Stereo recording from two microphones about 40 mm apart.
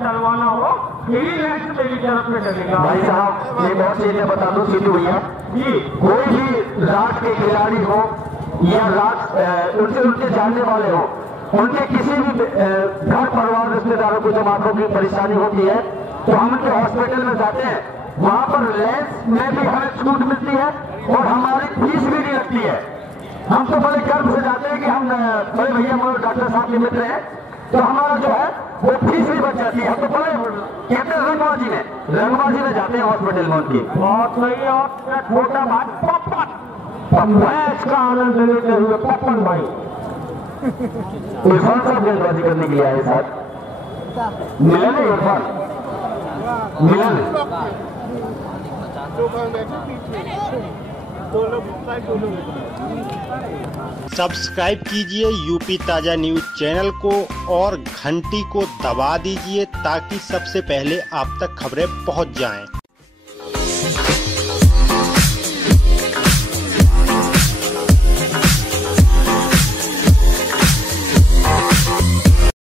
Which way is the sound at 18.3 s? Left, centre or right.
Left.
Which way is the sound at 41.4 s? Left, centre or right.
Left.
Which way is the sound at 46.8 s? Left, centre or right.
Centre.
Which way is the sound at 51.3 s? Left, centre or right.
Right.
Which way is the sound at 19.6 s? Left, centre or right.
Left.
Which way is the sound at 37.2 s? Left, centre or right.
Left.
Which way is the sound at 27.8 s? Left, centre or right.
Left.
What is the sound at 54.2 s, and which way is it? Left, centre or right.
Speech, centre.